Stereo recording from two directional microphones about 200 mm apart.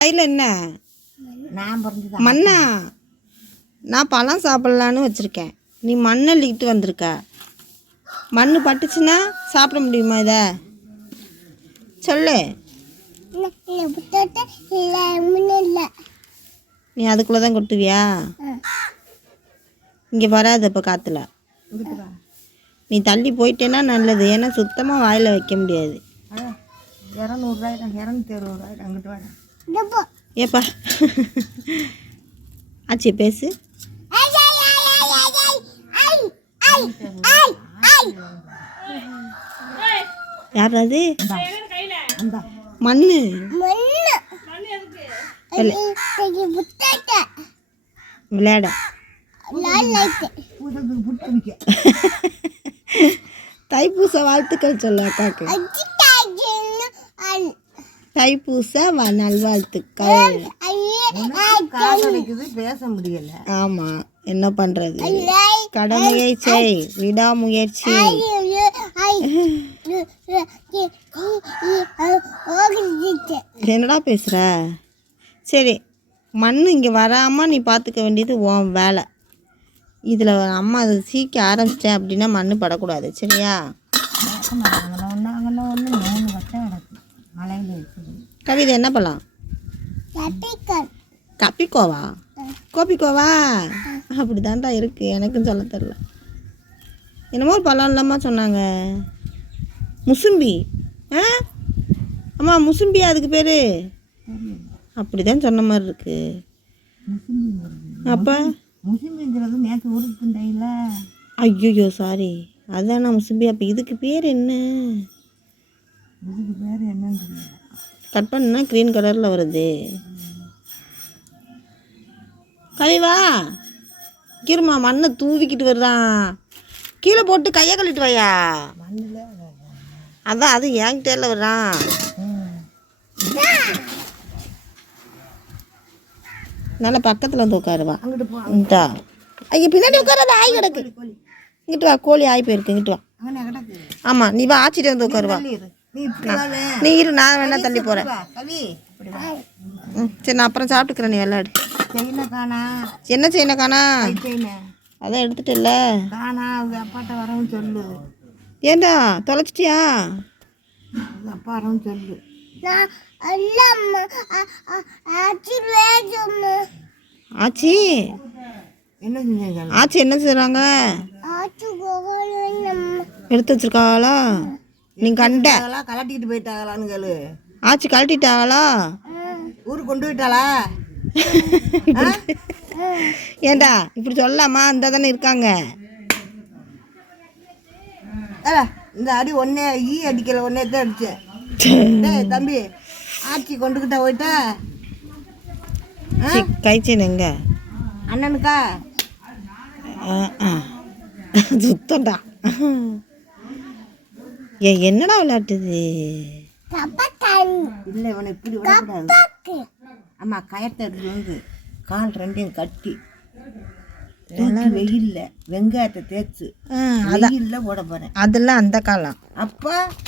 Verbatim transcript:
கையில் என்ன நான் மண்ணா? நான் பழம் சாப்பிட்லான்னு வச்சுருக்கேன், நீ மண்ணை அள்ளிக்கிட்டு வந்திருக்க. மண் பட்டுச்சுன்னா சாப்பிட முடியுமா? இதை சொல்லு. நீ அதுக்குள்ளே தான் கொட்டுவியா? இங்கே வராது இப்போ காற்றுல. நீ தள்ளி போயிட்டேன்னா நல்லது, ஏன்னா சுத்தமாக வாயில் வைக்க முடியாது. இரநூறுவாய் இரநூத்தி அறுபது ரூபாய் அங்கிட்டு வாங்க. ஏப்பா ஆச்சி பேசு. யாராவது மண்ணு விளையாட தைப்பூச வாழ்த்துக்கள் சொல்லு அக்காக்கு. தைப்பூச நல்வாழ்த்துக்கள். பேச முடியல. ஆமா, என்ன பண்றது, கடமையை செய், விடாமுயற்சி. என்னடா பேசுற? சரி, மண் இங்கே வராம நீ பார்த்துக்க வேண்டியது உன் வேலை. இதில் அம்மா அதை சீக்க ஆரம்பிச்சிட்டேன் அப்படின்னா மண் படக்கூடாது, சரியா? கவிதை என்ன பண்ணலாம்? கப்பிக்கோவா? கோப்பிக்கோவா? அப்படிதான்டா இருக்கு, எனக்கும் சொல்ல தெரில. என்னமோ ஒரு பழம் இல்லாமா சொன்னாங்க. முசும்பி. ஆ அம்மா முசும்பி, அதுக்கு பேர் அப்படிதான் சொன்ன மாதிரி இருக்கு. அப்போ முசும்பிங்கிறது நேற்று ஊருக்குண்டையில். ஐயோ சாரி, அதானா முசும்பி. அப்போ இதுக்கு பேர் என்ன? இதுக்கு பேர் என்னன்னு கட் பண்ணா க்ரீன் கலரில் வருது. கவிவா கிருமா, மண்ணை தூவிக்கிட்டு வருதான். கீழே போட்டு கையை கழிட்டு வாயா. அதான் அது என்கிட்ட வர்றான். நல்லா பக்கத்தில் வந்து உட்காருவா. இங்கிட்டா ஐயா பின்னாடி உட்காராத, ஆய் கிடக்கு. இங்கிட்டு வா, கோழி ஆய் போயிருக்கு. இங்கிட்டு வா. ஆமாம், நீ வா, ஆச்சிட்டு வந்து உட்காருவா. நீ இரு, நான் வேணா தள்ளி போகிறேன். ம் சரி, நான் அப்புறம் சாப்பிட்டுக்கிறேன், நீ விளையாடு. என்ன செய்யணும் காணா? அதான் எடுத்துட்டு இல்லை. அப்பாட்ட வரவும் சொல்லு. ஏண்டா தொலைச்சிட்டியா? அப்பா வரவும் சொல்லு. ஆச்சி என்ன செஞ்சாங்க? ஆச்சி என்ன செய்றாங்க? எடுத்து வச்சிருக்காங்களா? நீங்க கண்ட கலட்டிட்டு போயிட்டாங்களான்னு கேளு. ஆச்சி கலட்டிட்டாங்களா? ஊருக்கு கொண்டு போயிட்டாளா? ஏண்டா இப்படி சொல்லலாமா? இந்த தானே இருக்காங்க. இந்த அடி ஒன்னே ஈ அடிக்கல, ஒன்னே தான் அடிச்சேன். தம்பி ஆச்சி கொண்டுக்கிட்ட போயிட்டா. கைச்சேன் எங்க அண்ணனுக்கா? சுத்தம்டா. ஏ என்னடா விளையாட்டுது? இல்லை இவனை இப்படி விடக்கூடாது. ஆமாம், கயத்தை எடுத்து கால் ரெண்டையும் கட்டி வெயில்ல வெங்காயத்தை தேய்ச்சி வெயில்ல போட போறேன். அதெல்லாம் அந்த காலம். அப்போ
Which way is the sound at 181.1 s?
35° left (ahead or behind).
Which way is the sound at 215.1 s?
20° left (ahead or behind).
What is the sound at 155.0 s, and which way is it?
Speech, 25° left (ahead or behind).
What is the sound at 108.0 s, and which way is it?
Speech, 30° left (ahead or behind).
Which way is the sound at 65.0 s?
20° left (ahead or behind).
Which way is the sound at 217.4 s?
20° left (ahead or behind).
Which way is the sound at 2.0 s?
35° left (ahead or behind).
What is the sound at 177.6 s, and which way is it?
Speech, 30° left (ahead or behind).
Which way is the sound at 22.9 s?
30° left (ahead or behind).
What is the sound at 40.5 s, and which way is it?
Speech, 35° left (ahead or behind).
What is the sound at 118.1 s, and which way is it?
A woman's voice, 30° left (ahead or behind).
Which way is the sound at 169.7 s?
35° left (ahead or behind).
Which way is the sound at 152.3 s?
15° left (ahead or behind).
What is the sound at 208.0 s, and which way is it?
A woman's voice, 20° left (ahead or behind).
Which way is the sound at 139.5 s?
40° left (ahead or behind).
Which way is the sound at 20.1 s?
30° left (ahead or behind).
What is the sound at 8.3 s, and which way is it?
A woman's voice, 30° left (ahead or behind).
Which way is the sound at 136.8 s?
30° left (ahead or behind).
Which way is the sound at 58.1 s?
40° left (ahead or behind).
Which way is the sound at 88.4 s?
25° left (ahead or behind).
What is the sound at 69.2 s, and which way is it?
A child's voice, 35° left (ahead or behind).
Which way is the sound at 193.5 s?
Centre (ahead or behind).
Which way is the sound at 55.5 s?
20° left (ahead or behind).